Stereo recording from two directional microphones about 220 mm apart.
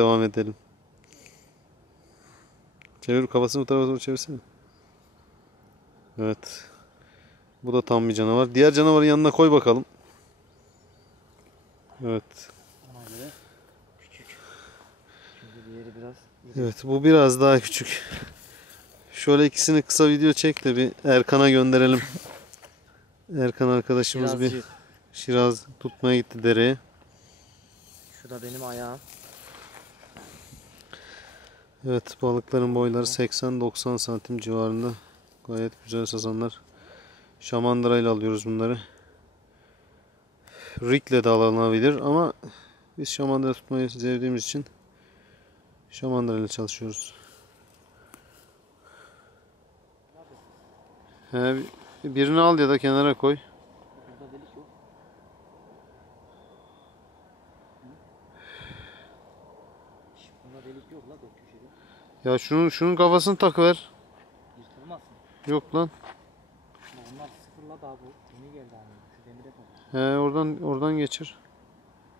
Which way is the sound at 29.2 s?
5° right (ahead or behind).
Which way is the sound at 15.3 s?
5° right (ahead or behind).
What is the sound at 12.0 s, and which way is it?
Speech, 10° right (ahead or behind).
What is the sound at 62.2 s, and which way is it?
Speech, 5° right (ahead or behind).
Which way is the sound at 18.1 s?
5° right (ahead or behind).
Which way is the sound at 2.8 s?
5° right (ahead or behind).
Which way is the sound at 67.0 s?
20° right (ahead or behind).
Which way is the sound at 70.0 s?
5° right (ahead or behind).